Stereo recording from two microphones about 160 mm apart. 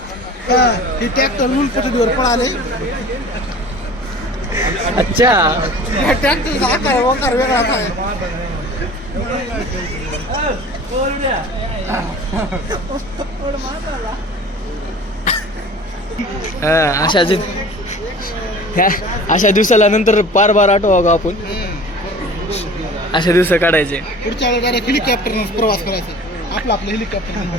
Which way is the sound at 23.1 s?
30° left (ahead or behind).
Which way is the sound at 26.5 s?
90° left.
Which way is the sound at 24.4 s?
90° left.